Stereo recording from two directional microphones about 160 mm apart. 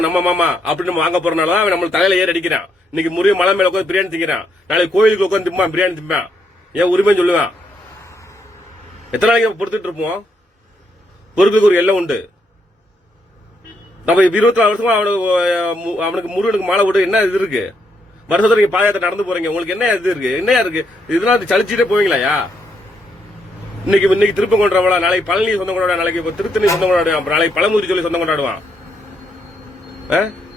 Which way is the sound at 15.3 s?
5° right (ahead or behind).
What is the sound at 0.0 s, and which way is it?
A man's voice, 5° right (ahead or behind).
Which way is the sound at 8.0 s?
20° left (ahead or behind).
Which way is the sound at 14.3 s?
5° right (ahead or behind).